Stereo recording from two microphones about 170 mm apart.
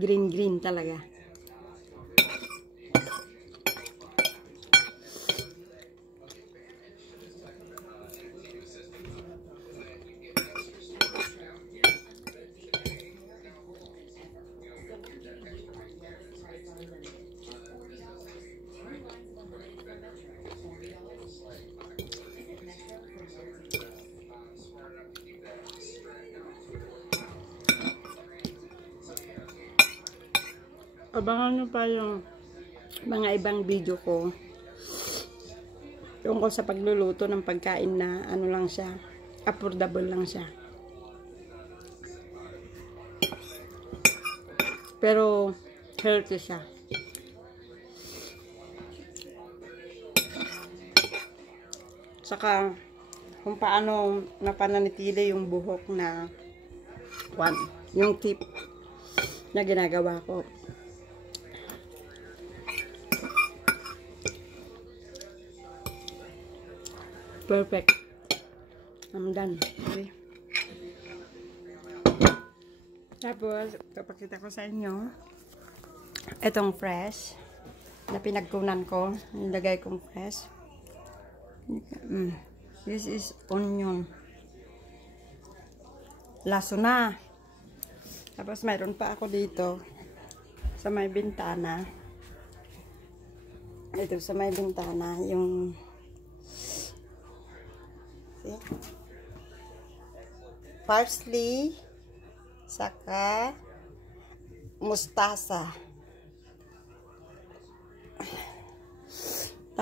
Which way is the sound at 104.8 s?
25° left (ahead or behind).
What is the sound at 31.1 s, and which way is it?
Speech, 25° left (ahead or behind).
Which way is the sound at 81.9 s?
15° left (ahead or behind).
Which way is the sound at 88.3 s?
5° left (ahead or behind).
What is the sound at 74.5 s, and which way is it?
Speech, 10° left (ahead or behind).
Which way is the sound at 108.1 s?
25° left (ahead or behind).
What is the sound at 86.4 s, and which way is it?
Speech, 10° left (ahead or behind).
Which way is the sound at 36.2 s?
25° left (ahead or behind).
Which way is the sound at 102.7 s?
25° left (ahead or behind).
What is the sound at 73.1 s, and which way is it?
Speech, 30° left (ahead or behind).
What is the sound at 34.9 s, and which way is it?
Music, 30° left (ahead or behind).